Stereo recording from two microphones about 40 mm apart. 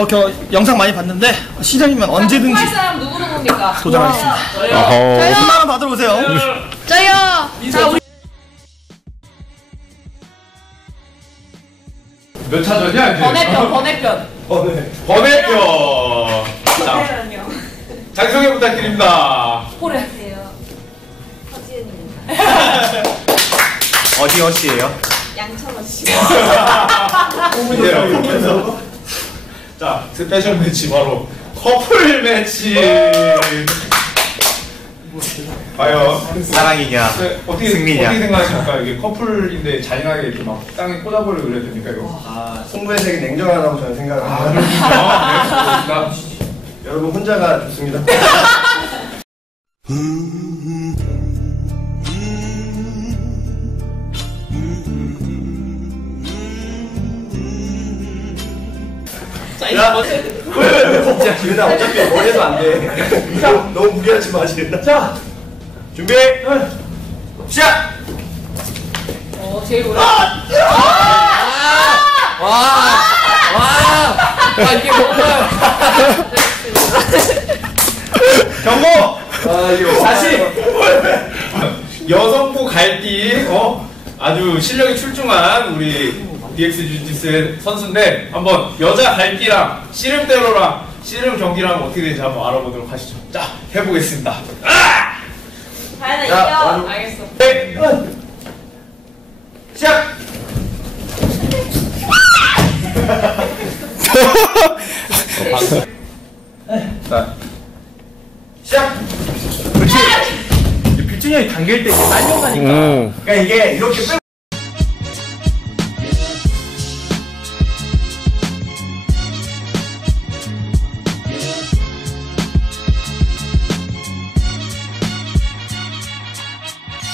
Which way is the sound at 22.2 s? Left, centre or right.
Centre.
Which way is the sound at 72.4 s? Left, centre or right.
Centre.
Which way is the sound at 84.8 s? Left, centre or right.
Centre.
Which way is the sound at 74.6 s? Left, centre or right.
Centre.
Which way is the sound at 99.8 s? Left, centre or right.
Centre.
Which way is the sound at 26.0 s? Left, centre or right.
Centre.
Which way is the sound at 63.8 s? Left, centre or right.
Centre.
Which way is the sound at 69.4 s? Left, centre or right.
Centre.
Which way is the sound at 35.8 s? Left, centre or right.
Centre.